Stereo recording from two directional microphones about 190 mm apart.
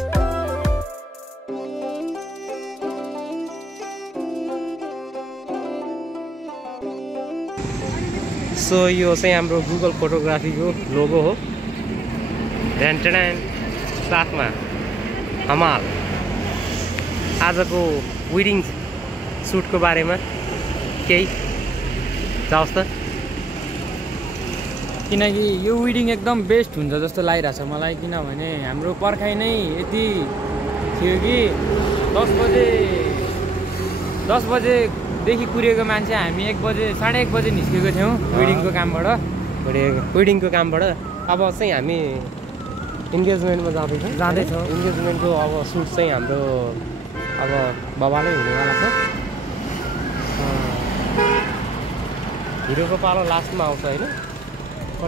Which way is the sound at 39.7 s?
50° right (ahead or behind).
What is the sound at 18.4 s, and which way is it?
Speech, 10° left (ahead or behind).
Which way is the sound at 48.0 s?
35° right (ahead or behind).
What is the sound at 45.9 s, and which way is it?
Speech, 30° right (ahead or behind).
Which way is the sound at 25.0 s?
20° left (ahead or behind).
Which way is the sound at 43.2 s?
20° right (ahead or behind).